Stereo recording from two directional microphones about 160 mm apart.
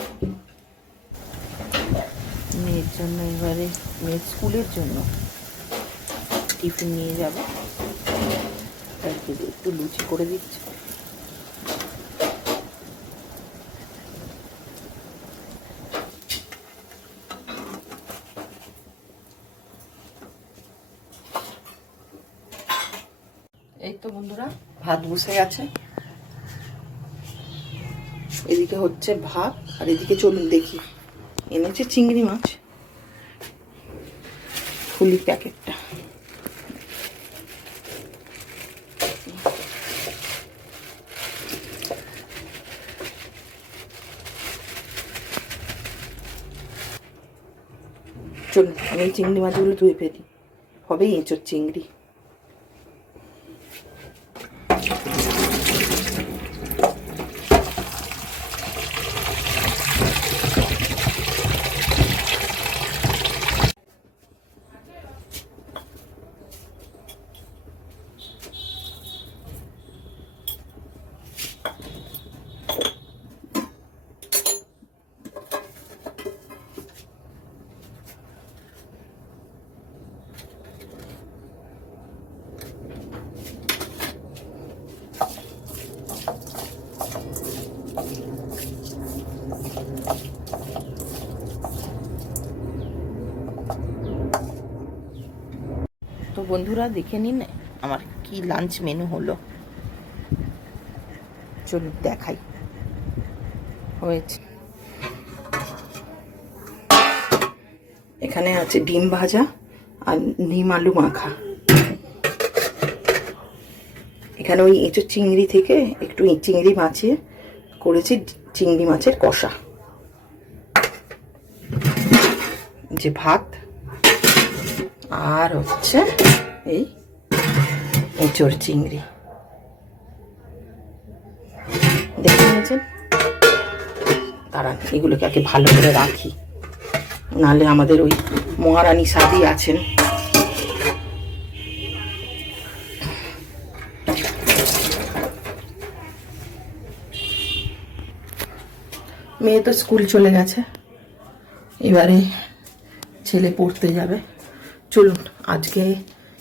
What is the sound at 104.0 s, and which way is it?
A man's voice, 15° left (ahead or behind).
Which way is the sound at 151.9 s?
25° right (ahead or behind).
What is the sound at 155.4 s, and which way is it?
Speech, 10° right (ahead or behind).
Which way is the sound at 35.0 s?
15° left (ahead or behind).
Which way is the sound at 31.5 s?
5° right (ahead or behind).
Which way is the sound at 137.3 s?
10° left (ahead or behind).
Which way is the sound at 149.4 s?
15° right (ahead or behind).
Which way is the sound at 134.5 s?
15° left (ahead or behind).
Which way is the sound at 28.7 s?
20° right (ahead or behind).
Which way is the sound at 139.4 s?
5° left (ahead or behind).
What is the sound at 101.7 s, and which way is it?
Speech, 20° left (ahead or behind).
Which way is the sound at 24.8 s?
15° right (ahead or behind).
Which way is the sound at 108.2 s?
15° left (ahead or behind).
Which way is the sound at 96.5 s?
5° left (ahead or behind).